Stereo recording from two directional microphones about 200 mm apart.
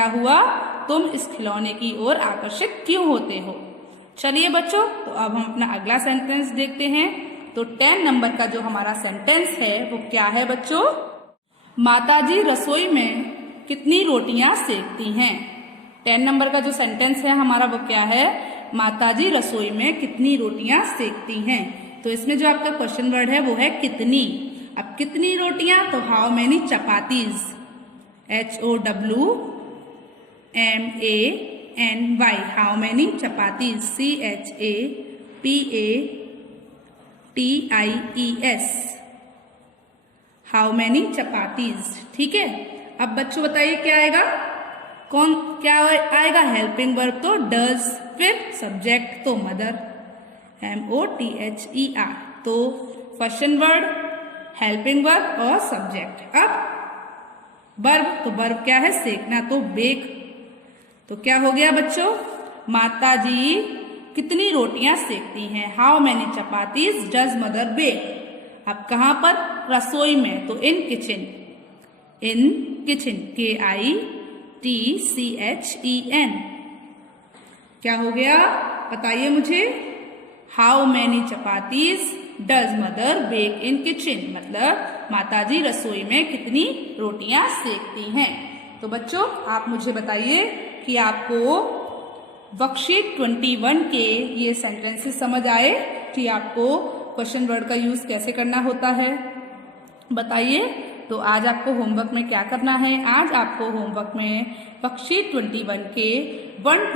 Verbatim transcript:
क्या हुआ, तुम इस खिलौने की ओर आकर्षित क्यों होते हो। चलिए बच्चों, तो अब हम अपना अगला सेंटेंस देखते हैं। तो टेन नंबर का जो हमारा सेंटेंस है वो क्या है बच्चों, माताजी रसोई में कितनी रोटियां सेकती हैं। टेन नंबर का जो सेंटेंस है हमारा वो क्या है, माताजी रसोई में कितनी रोटियां सेकती हैं। तो इसमें जो आपका क्वेश्चन वर्ड है वो है कितनी। अब कितनी रोटियां, तो how many chapatis, H O W M A N Y, how many chapatis, C H A P A T I E S, how many chapatis. ठीक है, अब बच्चों बताइए क्या आएगा, कौन क्या आएगा, हेल्पिंग वर्ब तो डज, फिर सब्जेक्ट तो mother, M O T H E R. तो क्वेश्चन वर्ड, हेल्पिंग वर्ब और सब्जेक्ट। अब वर्ब, तो वर्ब क्या है, सेकना, तो बेक। तो क्या हो गया बच्चों, माताजी कितनी रोटियां सेकती हैं, how many chapatis does mother bake. अब कहां पर, रसोई में, तो इन किचन, इन किचन, के I T C H E N. क्या हो गया बताइए मुझे, how many chapatis does mother bake in kitchen, मतलब माताजी रसोई में कितनी रोटियां सेकती हैं। तो बच्चों आप मुझे बताइए कि आपको वर्कशीट इक्कीस के ये सेंटेंसेस समझ आए कि आपको क्वेश्चन वर्ड का यूज कैसे करना होता है, बताइए। तो आज आपको होमवर्क में क्या करना है, आज आपको होमवर्क में वर्कशीट इक्कीस के वन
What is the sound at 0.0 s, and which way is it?
A woman's voice, 30° right (ahead or behind).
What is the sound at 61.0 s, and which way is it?
A woman's voice, 40° right (ahead or behind).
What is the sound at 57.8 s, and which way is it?
A woman's voice, 40° right (ahead or behind).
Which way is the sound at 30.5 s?
40° right (ahead or behind).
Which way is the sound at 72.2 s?
40° right (ahead or behind).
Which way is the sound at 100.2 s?
25° right (ahead or behind).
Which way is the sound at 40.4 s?
45° right (ahead or behind).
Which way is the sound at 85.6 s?
35° right (ahead or behind).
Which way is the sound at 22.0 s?
40° right (ahead or behind).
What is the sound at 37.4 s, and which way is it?
A woman's voice, 45° right (ahead or behind).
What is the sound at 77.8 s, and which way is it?
A woman's voice, 45° right (ahead or behind).